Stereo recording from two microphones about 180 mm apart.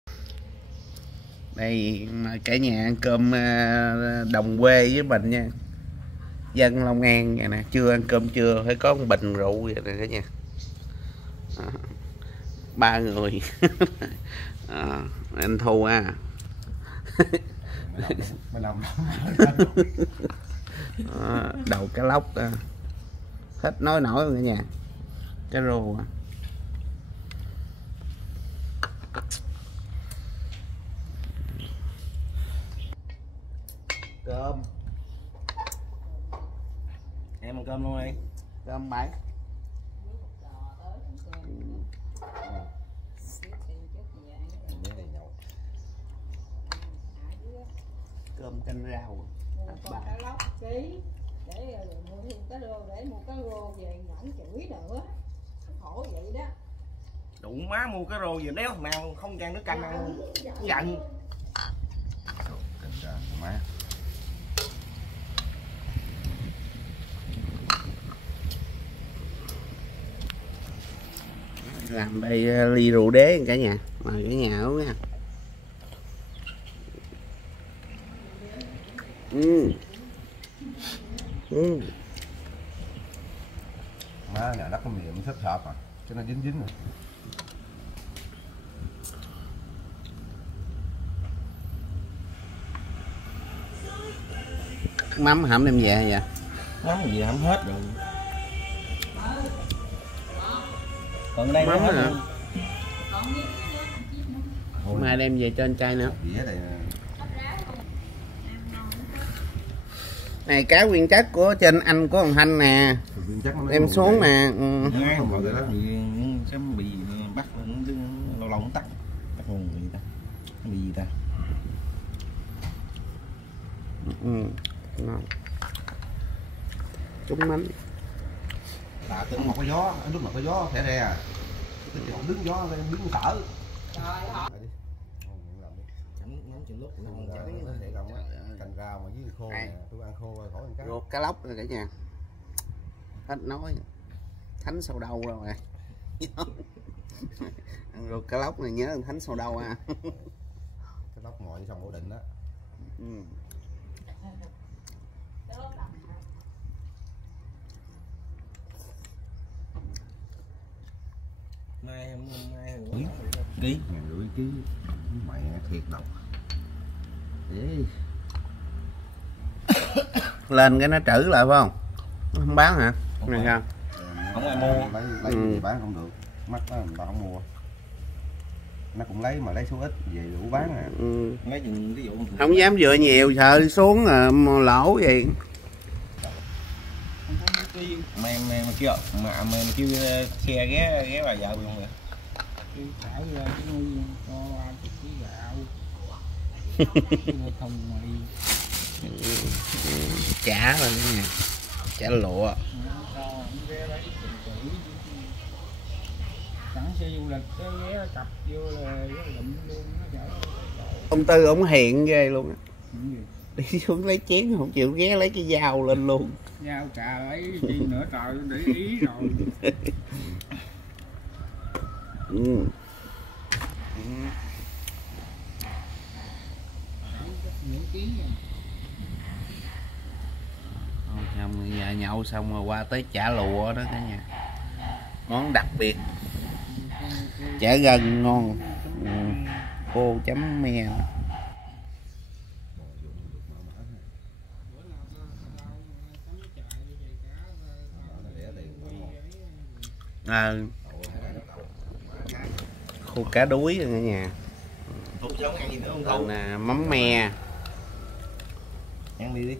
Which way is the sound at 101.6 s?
20° right (ahead or behind).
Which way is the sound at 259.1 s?
50° right (ahead or behind).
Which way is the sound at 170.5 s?
15° right (ahead or behind).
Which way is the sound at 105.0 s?
30° right (ahead or behind).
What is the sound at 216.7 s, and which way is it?
Speech, 55° right (ahead or behind).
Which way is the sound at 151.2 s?
25° left (ahead or behind).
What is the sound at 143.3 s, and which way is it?
A man's voice, 5° left (ahead or behind).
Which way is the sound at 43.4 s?
15° left (ahead or behind).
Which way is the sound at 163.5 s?
45° left (ahead or behind).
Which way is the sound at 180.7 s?
10° left (ahead or behind).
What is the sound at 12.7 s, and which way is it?
Speech, 15° left (ahead or behind).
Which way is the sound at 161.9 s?
55° left (ahead or behind).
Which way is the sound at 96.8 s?
30° left (ahead or behind).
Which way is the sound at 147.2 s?
5° left (ahead or behind).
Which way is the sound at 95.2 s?
20° right (ahead or behind).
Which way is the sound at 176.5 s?
15° right (ahead or behind).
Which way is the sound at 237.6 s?
15° right (ahead or behind).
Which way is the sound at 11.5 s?
5° right (ahead or behind).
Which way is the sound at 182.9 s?
15° left (ahead or behind).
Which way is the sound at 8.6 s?
5° left (ahead or behind).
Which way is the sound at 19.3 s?
20° right (ahead or behind).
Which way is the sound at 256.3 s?
5° left (ahead or behind).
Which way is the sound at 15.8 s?
25° right (ahead or behind).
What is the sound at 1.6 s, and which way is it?
Speech, 5° left (ahead or behind).